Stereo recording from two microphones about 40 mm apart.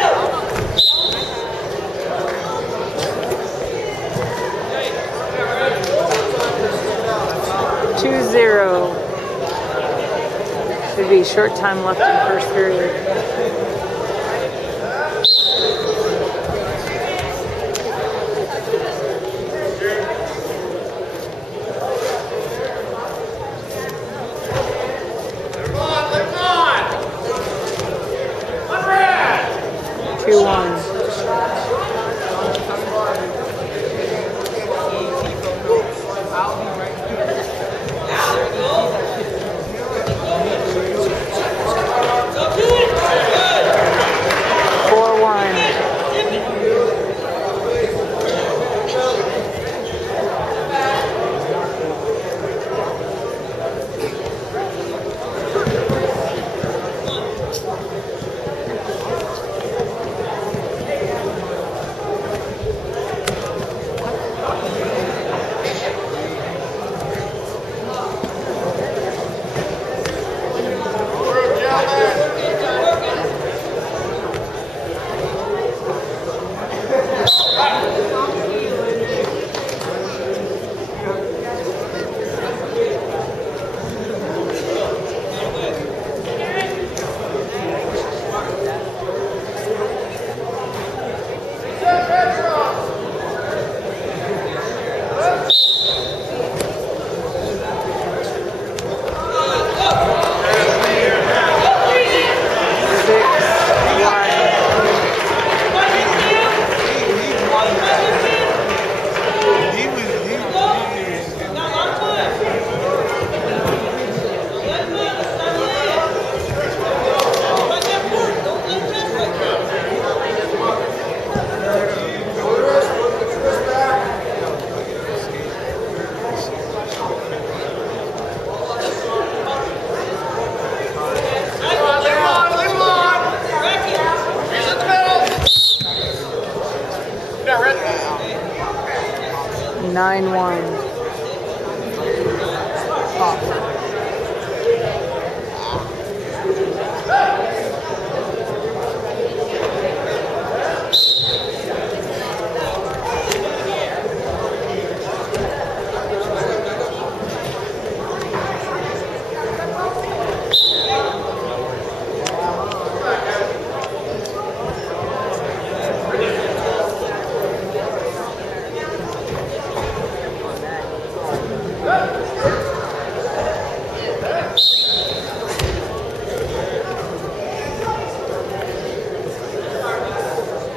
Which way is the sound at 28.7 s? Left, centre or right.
Centre.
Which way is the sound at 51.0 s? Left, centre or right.
Centre.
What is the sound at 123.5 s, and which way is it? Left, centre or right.
Chatter, centre.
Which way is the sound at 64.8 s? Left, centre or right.
Centre.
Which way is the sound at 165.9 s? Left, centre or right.
Centre.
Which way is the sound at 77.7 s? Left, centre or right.
Centre.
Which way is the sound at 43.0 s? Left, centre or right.
Centre.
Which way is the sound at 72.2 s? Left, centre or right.
Centre.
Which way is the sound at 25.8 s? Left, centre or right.
Centre.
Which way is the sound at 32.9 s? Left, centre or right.
Centre.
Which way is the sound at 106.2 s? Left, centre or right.
Centre.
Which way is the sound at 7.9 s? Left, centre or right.
Left.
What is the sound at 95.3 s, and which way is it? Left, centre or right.
Basketball bounce, centre.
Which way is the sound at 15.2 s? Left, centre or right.
Centre.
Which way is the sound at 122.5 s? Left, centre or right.
Centre.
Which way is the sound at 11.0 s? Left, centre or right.
Centre.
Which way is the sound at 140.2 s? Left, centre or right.
Centre.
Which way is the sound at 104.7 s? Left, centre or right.
Centre.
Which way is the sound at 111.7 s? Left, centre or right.
Centre.